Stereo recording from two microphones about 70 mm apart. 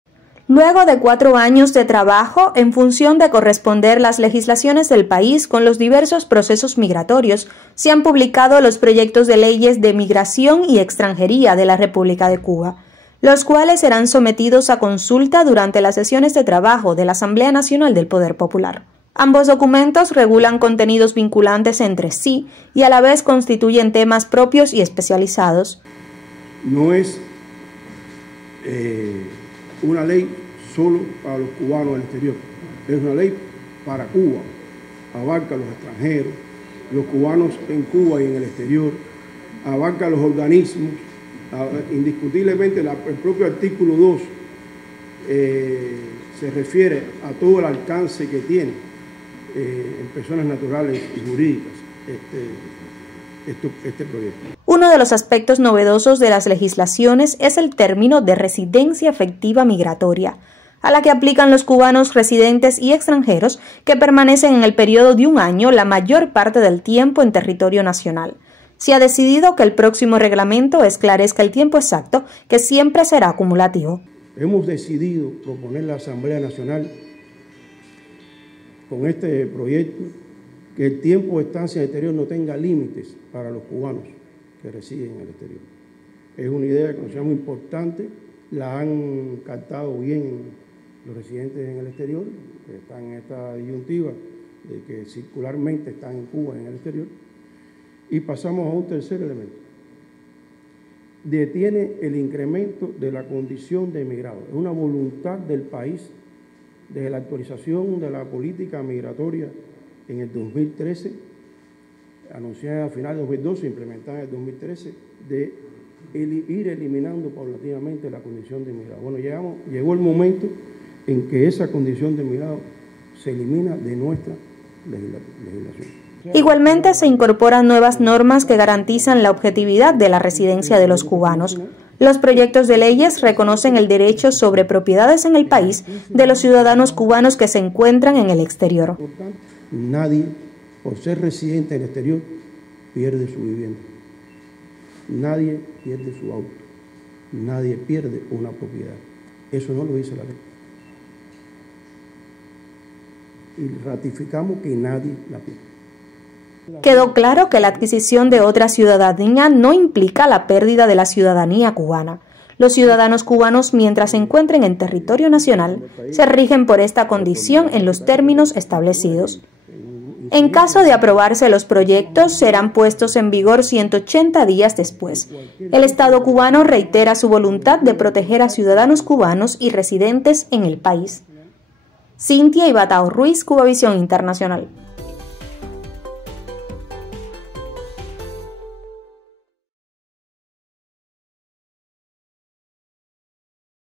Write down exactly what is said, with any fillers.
Luego de cuatro años de trabajo en función de corresponder las legislaciones del país con los diversos procesos migratorios, se han publicado los proyectos de leyes de migración y extranjería de la República de Cuba, los cuales serán sometidos a consulta durante las sesiones de trabajo de la Asamblea Nacional del Poder Popular. Ambos documentos regulan contenidos vinculantes entre sí y a la vez constituyen temas propios y especializados. No es eh, una ley solo para los cubanos del exterior, es una ley para Cuba, abarca a los extranjeros, los cubanos en Cuba y en el exterior, abarca a los organismos, a, indiscutiblemente la, el propio artículo dos eh, se refiere a todo el alcance que tiene eh, en personas naturales y jurídicas este, Esto, este proyecto. Uno de los aspectos novedosos de las legislaciones es el término de residencia efectiva migratoria, a la que aplican los cubanos residentes y extranjeros que permanecen en el periodo de un año la mayor parte del tiempo en territorio nacional. Se ha decidido que el próximo reglamento esclarezca el tiempo exacto, que siempre será acumulativo. Hemos decidido proponer a la Asamblea Nacional con este proyecto que el tiempo de estancia en el exterior no tenga límites para los cubanos que residen en el exterior. Es una idea que consideramos muy importante, la han captado bien los residentes en el exterior, que están en esta disyuntiva de que circularmente están en Cuba en el exterior. Y pasamos a un tercer elemento. Detiene el incremento de la condición de emigrado. Es una voluntad del país desde la actualización de la política migratoria en el dos mil trece, anunciada a finales de dos mil doce, implementada en el dos mil trece, de el, ir eliminando paulatinamente la condición de emigrado. Bueno, llegamos, llegó el momento en que esa condición de emigrado se elimina de nuestra legislación. Igualmente se incorporan nuevas normas que garantizan la objetividad de la residencia de los cubanos. Los proyectos de leyes reconocen el derecho sobre propiedades en el país de los ciudadanos cubanos que se encuentran en el exterior. Nadie, por ser residente en el exterior, pierde su vivienda. Nadie pierde su auto. Nadie pierde una propiedad. Eso no lo dice la ley. Y ratificamos que nadie la pierde. Quedó claro que la adquisición de otra ciudadanía no implica la pérdida de la ciudadanía cubana. Los ciudadanos cubanos, mientras se encuentren en territorio nacional, se rigen por esta condición en los términos establecidos. En caso de aprobarse los proyectos, serán puestos en vigor ciento ochenta días después. El Estado cubano reitera su voluntad de proteger a ciudadanos cubanos y residentes en el país. Cintia Ibatao Ruiz, Cubavisión Internacional.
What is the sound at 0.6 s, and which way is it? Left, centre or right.
A woman's voice, left.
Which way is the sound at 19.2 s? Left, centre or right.
Left.